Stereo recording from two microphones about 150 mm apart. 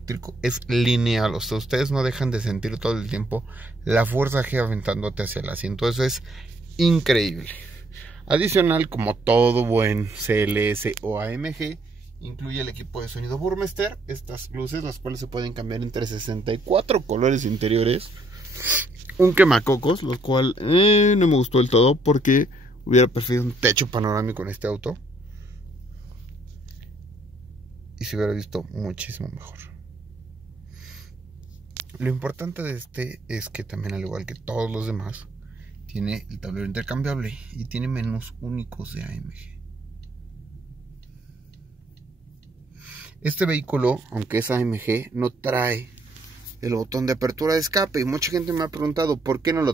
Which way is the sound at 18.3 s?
15° right (ahead or behind).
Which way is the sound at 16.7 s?
40° right (ahead or behind).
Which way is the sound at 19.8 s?
30° left (ahead or behind).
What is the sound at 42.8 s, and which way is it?
Speech, 10° right (ahead or behind).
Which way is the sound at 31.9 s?
10° right (ahead or behind).